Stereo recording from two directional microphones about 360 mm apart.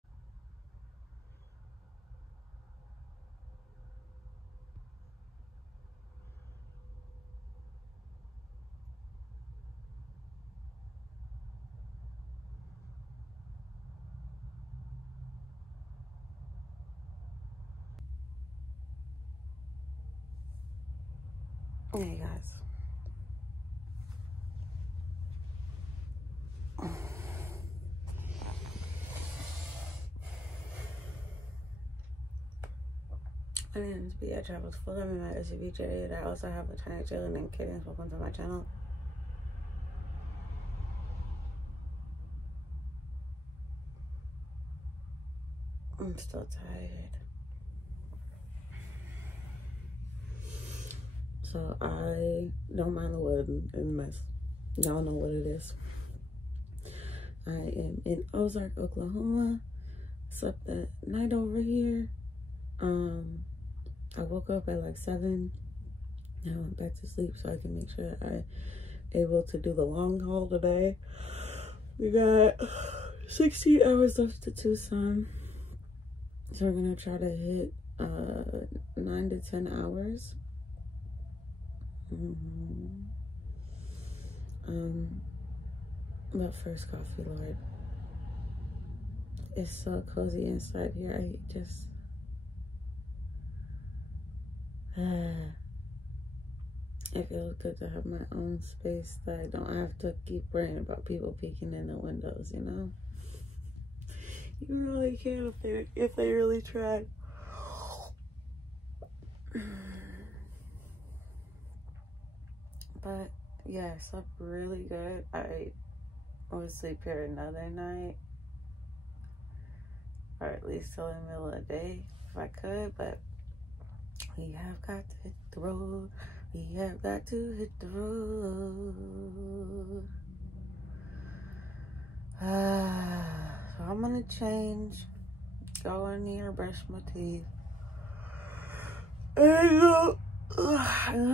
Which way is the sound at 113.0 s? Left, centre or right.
Centre.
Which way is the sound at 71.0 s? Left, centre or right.
Centre.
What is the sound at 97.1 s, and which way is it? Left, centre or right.
Speech, centre.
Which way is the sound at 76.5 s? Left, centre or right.
Centre.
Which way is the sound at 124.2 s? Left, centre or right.
Centre.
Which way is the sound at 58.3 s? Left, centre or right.
Centre.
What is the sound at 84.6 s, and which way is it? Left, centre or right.
Speech, centre.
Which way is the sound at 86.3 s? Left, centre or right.
Centre.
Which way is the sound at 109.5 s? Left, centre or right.
Centre.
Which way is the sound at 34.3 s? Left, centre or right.
Centre.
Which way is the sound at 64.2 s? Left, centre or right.
Centre.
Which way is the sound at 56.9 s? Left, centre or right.
Centre.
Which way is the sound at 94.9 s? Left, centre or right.
Centre.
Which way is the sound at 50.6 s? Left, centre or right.
Centre.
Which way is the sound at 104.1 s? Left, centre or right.
Right.